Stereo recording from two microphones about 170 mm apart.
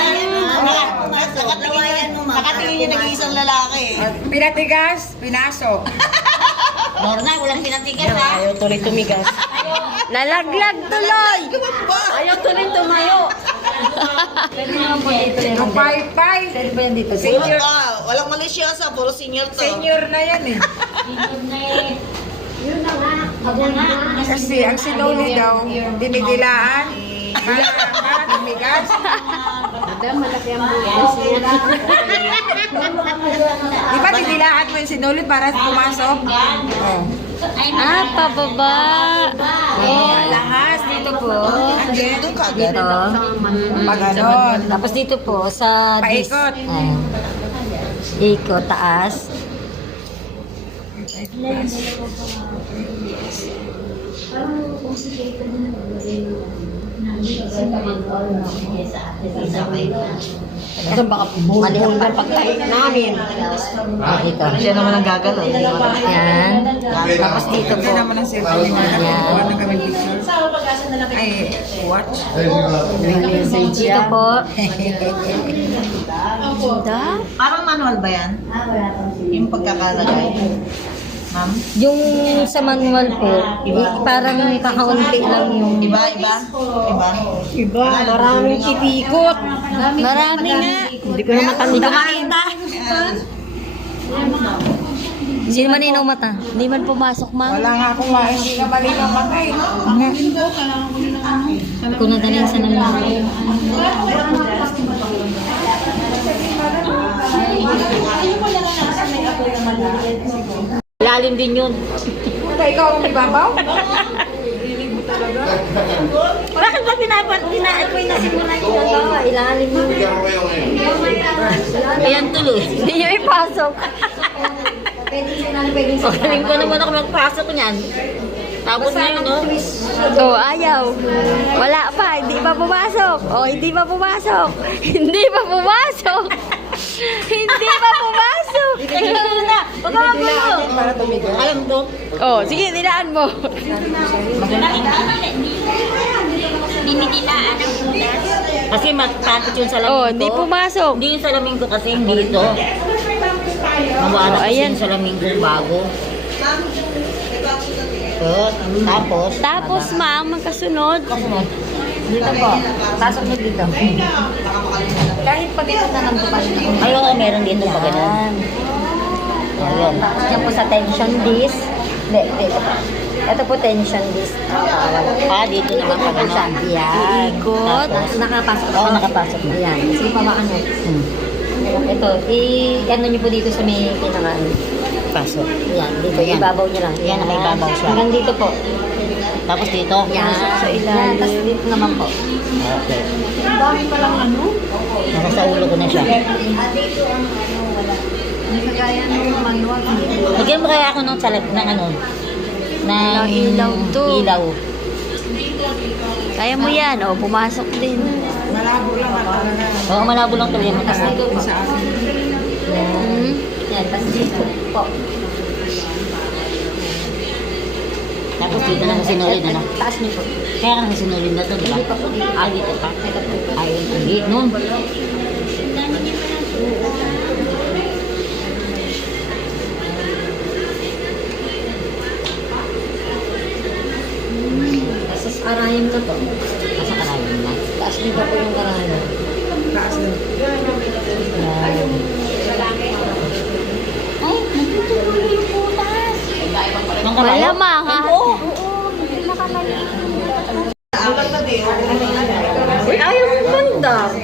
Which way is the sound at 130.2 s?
15° right (ahead or behind).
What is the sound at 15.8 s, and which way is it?
A woman's voice, 60° left (ahead or behind).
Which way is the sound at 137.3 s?
10° right (ahead or behind).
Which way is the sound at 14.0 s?
30° left (ahead or behind).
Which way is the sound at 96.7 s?
40° right (ahead or behind).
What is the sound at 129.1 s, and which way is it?
A woman's voice, 5° right (ahead or behind).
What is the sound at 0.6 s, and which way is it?
Chatter, 40° left (ahead or behind).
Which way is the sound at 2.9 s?
45° left (ahead or behind).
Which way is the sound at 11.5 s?
60° left (ahead or behind).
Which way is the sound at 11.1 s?
20° left (ahead or behind).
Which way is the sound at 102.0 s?
30° left (ahead or behind).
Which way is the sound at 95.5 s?
60° left (ahead or behind).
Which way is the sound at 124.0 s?
10° right (ahead or behind).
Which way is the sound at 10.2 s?
5° left (ahead or behind).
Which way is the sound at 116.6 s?
10° right (ahead or behind).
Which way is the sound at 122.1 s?
5° right (ahead or behind).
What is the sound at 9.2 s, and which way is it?
Speech, 35° left (ahead or behind).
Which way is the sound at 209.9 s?
Centre (ahead or behind).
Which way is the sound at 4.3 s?
60° left (ahead or behind).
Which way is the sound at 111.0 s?
15° right (ahead or behind).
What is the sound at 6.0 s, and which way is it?
Laughter, 35° left (ahead or behind).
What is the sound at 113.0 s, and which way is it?
A woman's voice, 20° right (ahead or behind).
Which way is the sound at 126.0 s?
10° right (ahead or behind).